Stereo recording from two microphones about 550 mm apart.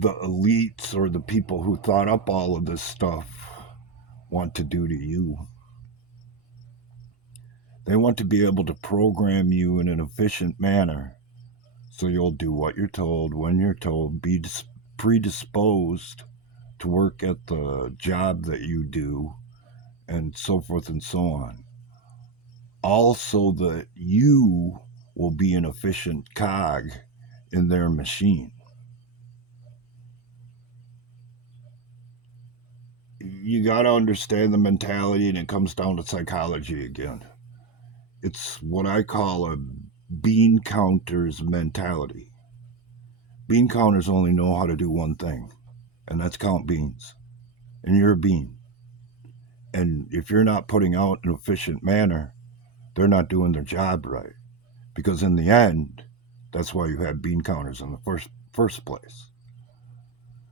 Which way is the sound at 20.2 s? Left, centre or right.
Left.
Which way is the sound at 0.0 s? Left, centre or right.
Left.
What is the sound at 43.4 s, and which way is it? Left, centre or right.
Speech, left.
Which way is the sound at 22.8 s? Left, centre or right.
Left.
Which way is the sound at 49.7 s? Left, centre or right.
Left.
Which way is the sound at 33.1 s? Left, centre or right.
Left.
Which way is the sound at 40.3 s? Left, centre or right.
Left.